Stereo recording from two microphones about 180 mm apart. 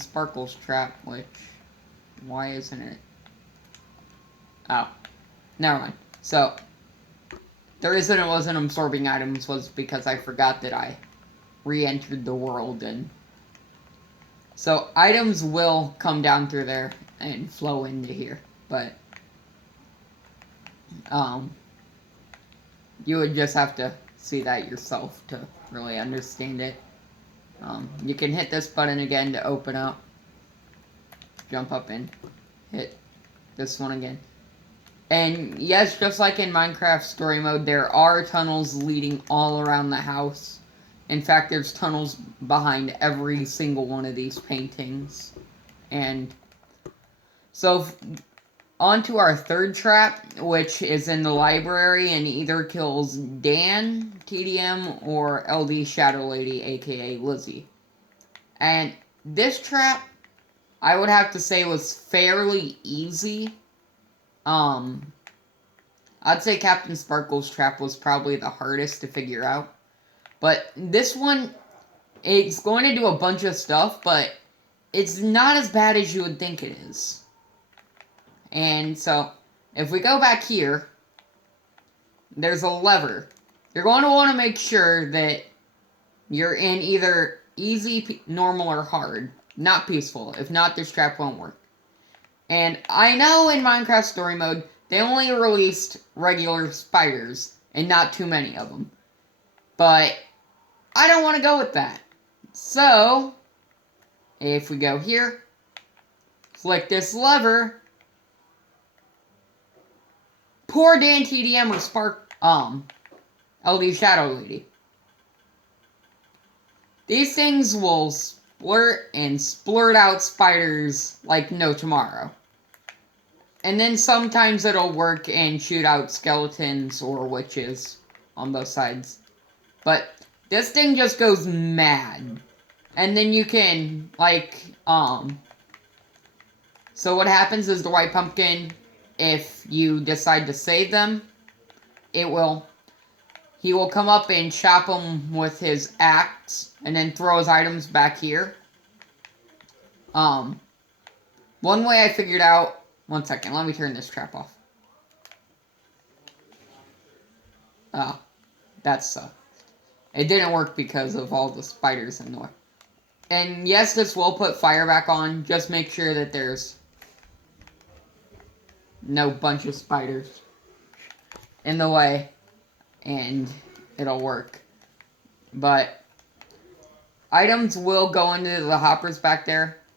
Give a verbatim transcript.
Sparkles trap, which, why isn't it? Oh, never mind. So, the reason it wasn't absorbing items was because I forgot that I re-entered the world, and so items will come down through there and flow into here, but um, you would just have to see that yourself to really understand it. Um, you can hit this button again to open up, jump up and hit this one again. And yes, just like in Minecraft Story Mode, there are tunnels leading all around the house. In fact, there's tunnels behind every single one of these paintings. And so, on to our third trap, which is in the library and either kills Dan, T D M, or L D Shadow Lady, aka Lizzie. And this trap, I would have to say, was fairly easy. Um, I'd say Captain Sparkle's trap was probably the hardest to figure out. But this one, it's going to do a bunch of stuff, but it's not as bad as you would think it is. And so, if we go back here, there's a lever. You're going to want to make sure that you're in either easy, normal, or hard. Not peaceful. If not, this trap won't work. And I know in Minecraft Story Mode, they only released regular spiders, and not too many of them. But I don't want to go with that. So, if we go here, flick this lever, poor Dan, T D M, or Spark, um, L D Shadow Lady. These things will splurt and splurt out spiders like no tomorrow. And then sometimes it'll work and shoot out skeletons or witches on both sides. But this thing just goes mad. And then you can, like, um... so what happens is the white pumpkin, if you decide to save them, it will... he will come up and chop them with his axe, and then throw his items back here. Um, one way I figured out... One second, let me turn this trap off. Oh, that's uh, it didn't work because of all the spiders in the way. And yes, this will put fire back on. Just make sure that there's no bunch of spiders in the way, and it'll work. But items will go into the hoppers back there.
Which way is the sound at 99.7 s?
20° left (ahead or behind).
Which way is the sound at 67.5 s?
20° left (ahead or behind).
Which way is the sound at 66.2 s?
20° left (ahead or behind).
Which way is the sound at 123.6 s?
20° left (ahead or behind).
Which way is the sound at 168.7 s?
20° left (ahead or behind).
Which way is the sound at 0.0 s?
20° left (ahead or behind).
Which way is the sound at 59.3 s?
20° left (ahead or behind).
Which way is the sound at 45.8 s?
20° left (ahead or behind).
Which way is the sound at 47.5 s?
20° left (ahead or behind).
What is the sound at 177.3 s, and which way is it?
Speech, 20° left (ahead or behind).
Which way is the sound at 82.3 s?
20° left (ahead or behind).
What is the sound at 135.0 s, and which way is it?
Typing, 15° left (ahead or behind).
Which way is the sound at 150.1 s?
20° left (ahead or behind).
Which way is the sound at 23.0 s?
20° left (ahead or behind).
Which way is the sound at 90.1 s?
20° left (ahead or behind).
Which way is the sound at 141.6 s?
15° left (ahead or behind).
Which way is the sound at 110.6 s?
20° left (ahead or behind).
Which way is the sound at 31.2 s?
20° left (ahead or behind).